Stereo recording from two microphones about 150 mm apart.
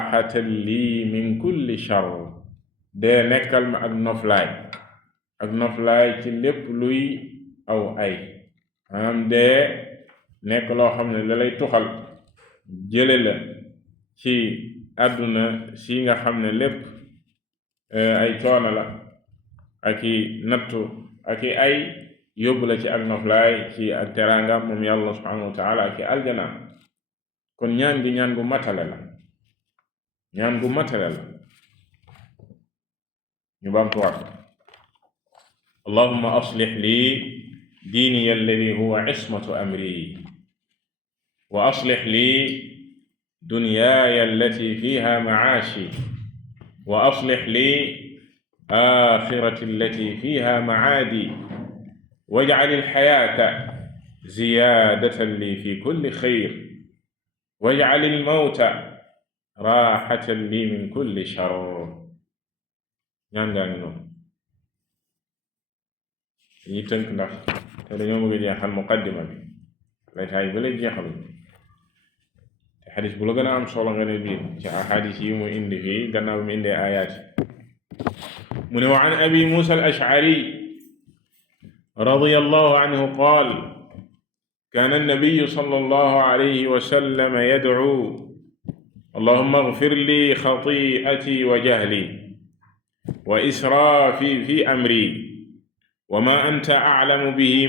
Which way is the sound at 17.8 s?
50° left (ahead or behind).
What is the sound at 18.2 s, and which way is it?
A man's voice, 35° left (ahead or behind).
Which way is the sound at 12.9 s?
45° left (ahead or behind).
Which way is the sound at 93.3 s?
40° left (ahead or behind).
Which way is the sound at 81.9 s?
40° left (ahead or behind).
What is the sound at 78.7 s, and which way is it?
A man's voice, 35° left (ahead or behind).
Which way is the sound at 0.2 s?
50° left (ahead or behind).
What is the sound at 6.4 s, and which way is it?
A man's voice, 45° left (ahead or behind).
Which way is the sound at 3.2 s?
45° left (ahead or behind).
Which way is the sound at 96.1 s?
40° left (ahead or behind).